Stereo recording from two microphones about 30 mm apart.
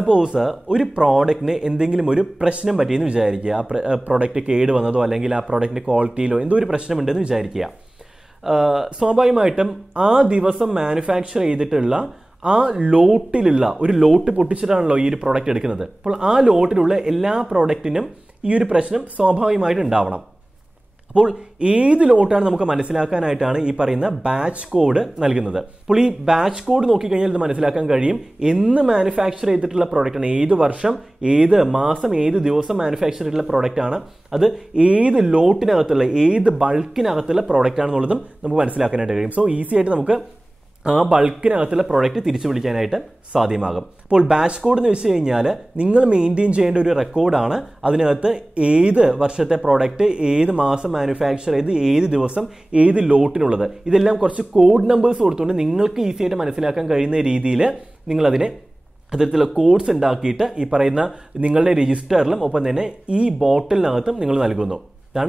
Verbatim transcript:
Suppose ഒരു പ്രോഡക്റ്റിന് എന്തെങ്കിലും ഒരു പ്രശ്നം പറ്റിയെന്ന് വിചാരിക്കുക, ആ പ്രോഡക്റ്റ് കേട് വന്നതോ അല്ലെങ്കിൽ ആ പ്രോഡക്റ്റിൻ്റെ ക്വാളിറ്റിയിലോ എന്തോ ഒരു പ്രശ്നമുണ്ടെന്ന് വിചാരിക്കുക. സ്വാഭാവികമായിട്ടും ആ ദിവസം മാനുഫാക്ചർ ചെയ്തിട്ടുള്ള ആ ലോട്ടിലുള്ള ഒരു ലോട്ട് പൊട്ടിച്ചിട്ടാണല്ലോ ഈ ഒരു പ്രോഡക്റ്റ് എടുക്കുന്നത്. അപ്പോൾ ആ ലോട്ടിലുള്ള എല്ലാ പ്രോഡക്റ്റിനും ഈ ഒരു പ്രശ്നം സ്വാഭാവികമായിട്ട് ഉണ്ടാവണം. അപ്പോൾ ഏത് ലോട്ടാണ് നമുക്ക് മനസ്സിലാക്കാനായിട്ടാണ് ഈ പറയുന്ന ബാച്ച് കോഡ് നൽകുന്നത്. അപ്പോൾ ഈ ബാച്ച് കോഡ് നോക്കിക്കഴിഞ്ഞാൽ ഇത് മനസ്സിലാക്കാൻ കഴിയും എന്ന് മാനുഫാക്ചർ ചെയ്തിട്ടുള്ള പ്രോഡക്റ്റാണ്, ഏത് വർഷം, ഏത് മാസം, ഏത് ദിവസം മാനുഫാക്ചർ ചെയ്തിട്ടുള്ള പ്രോഡക്റ്റ് ആണ്, അത് ഏത് ലോട്ടിനകത്തുള്ള ഏത് ബൾക്കിനകത്തുള്ള പ്രോഡക്റ്റ് ആണെന്നുള്ളതും നമുക്ക് മനസ്സിലാക്കാനായിട്ട് കഴിയും. സോ ഈസി ആയിട്ട് നമുക്ക് ആ ബൾക്കിനകത്തുള്ള പ്രോഡക്റ്റ് തിരിച്ചു വിളിക്കാനായിട്ട് സാധ്യമാകും. അപ്പോൾ ബാച്ച് കോഡ് എന്ന് വെച്ച് കഴിഞ്ഞാൽ നിങ്ങൾ മെയിൻറ്റെയിൻ ചെയ്യേണ്ട ഒരു റെക്കോർഡാണ്. അതിനകത്ത് ഏത് വർഷത്തെ പ്രോഡക്റ്റ്, ഏത് മാസം മാനുഫാക്ചർ ചെയ്ത്, ഏത് ദിവസം, ഏത് ലോട്ടിനുള്ളത്, ഇതെല്ലാം കുറച്ച് കോഡ് നമ്പേഴ്സ് കൊടുത്തുകൊണ്ട് നിങ്ങൾക്ക് ഈസി ആയിട്ട് മനസ്സിലാക്കാൻ കഴിയുന്ന രീതിയിൽ നിങ്ങളതിനെ അത്തരത്തിലുള്ള കോഡ്സ് ഉണ്ടാക്കിയിട്ട് ഈ പറയുന്ന നിങ്ങളുടെ രജിസ്റ്ററിലും ഒപ്പം തന്നെ ഈ ബോട്ടിലിനകത്തും നിങ്ങൾ നൽകുന്നു. ഇതാണ്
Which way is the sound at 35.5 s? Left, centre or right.
Centre.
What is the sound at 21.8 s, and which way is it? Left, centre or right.
Speech, right.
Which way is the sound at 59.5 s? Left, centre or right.
Right.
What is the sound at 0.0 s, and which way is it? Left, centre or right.
Speech, right.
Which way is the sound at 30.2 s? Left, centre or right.
Right.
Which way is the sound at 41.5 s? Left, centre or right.
Right.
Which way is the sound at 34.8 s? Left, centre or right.
Right.